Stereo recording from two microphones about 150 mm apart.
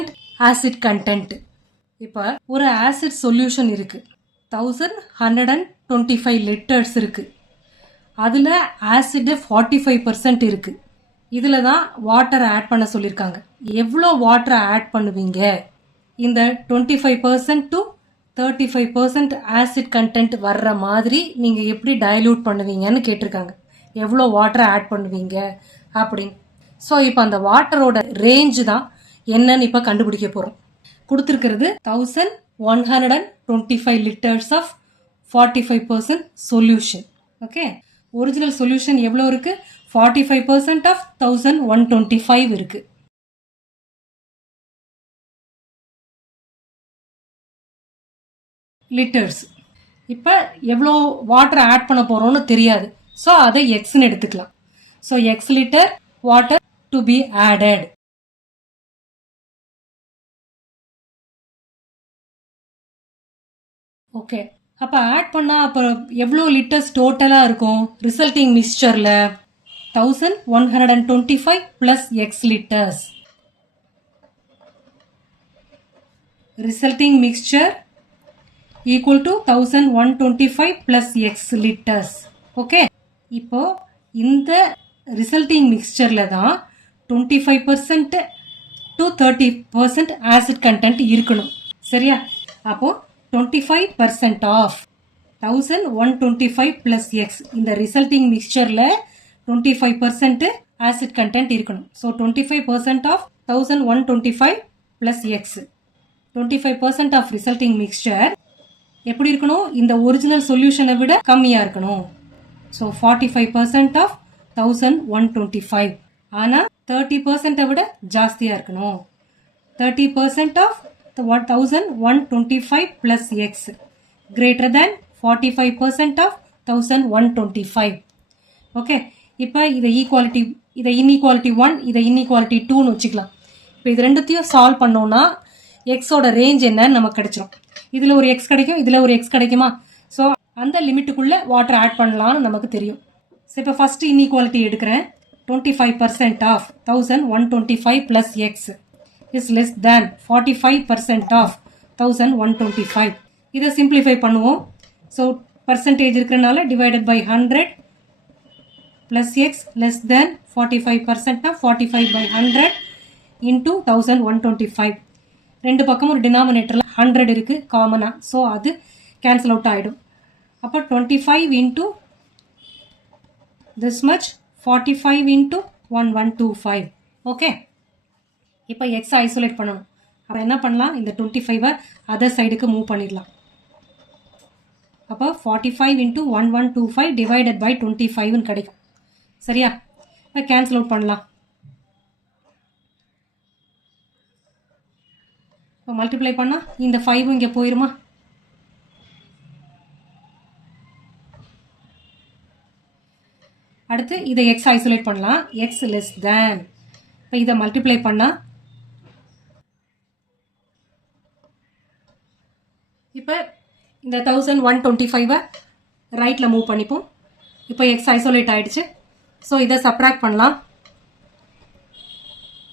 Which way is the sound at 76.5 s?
60° right (ahead or behind).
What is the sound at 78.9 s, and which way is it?
Speech, 60° right (ahead or behind).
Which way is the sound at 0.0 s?
35° right (ahead or behind).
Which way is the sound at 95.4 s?
60° right (ahead or behind).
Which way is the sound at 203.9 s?
50° right (ahead or behind).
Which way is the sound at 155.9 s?
55° right (ahead or behind).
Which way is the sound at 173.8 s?
55° right (ahead or behind).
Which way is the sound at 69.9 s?
55° right (ahead or behind).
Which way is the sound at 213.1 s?
45° right (ahead or behind).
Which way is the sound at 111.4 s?
55° right (ahead or behind).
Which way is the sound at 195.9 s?
50° right (ahead or behind).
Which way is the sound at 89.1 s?
55° right (ahead or behind).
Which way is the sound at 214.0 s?
50° right (ahead or behind).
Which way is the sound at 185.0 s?
50° right (ahead or behind).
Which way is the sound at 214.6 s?
30° right (ahead or behind).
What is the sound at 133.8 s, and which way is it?
A woman's voice, 40° right (ahead or behind).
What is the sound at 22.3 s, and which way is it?
A woman's voice, 30° right (ahead or behind).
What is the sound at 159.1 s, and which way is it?
Speech, 50° right (ahead or behind).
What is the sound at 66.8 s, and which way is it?
Speech, 50° right (ahead or behind).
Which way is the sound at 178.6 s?
50° right (ahead or behind).